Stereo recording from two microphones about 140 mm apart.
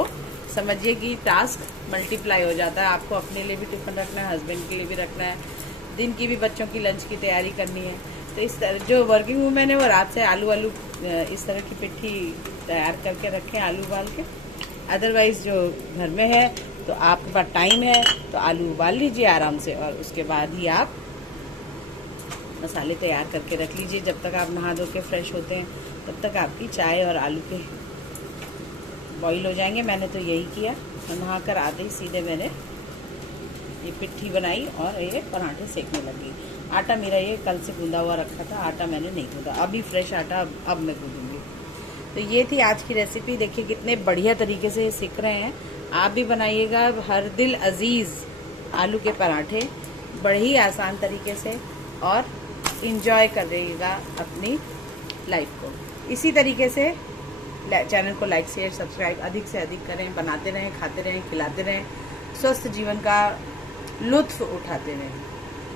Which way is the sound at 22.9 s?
45° left (ahead or behind).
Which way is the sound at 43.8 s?
30° left (ahead or behind).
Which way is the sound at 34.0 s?
50° left (ahead or behind).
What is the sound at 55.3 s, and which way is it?
A woman's voice, 35° left (ahead or behind).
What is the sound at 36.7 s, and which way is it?
A woman's voice, 55° left (ahead or behind).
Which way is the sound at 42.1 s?
30° left (ahead or behind).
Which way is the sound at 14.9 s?
60° left (ahead or behind).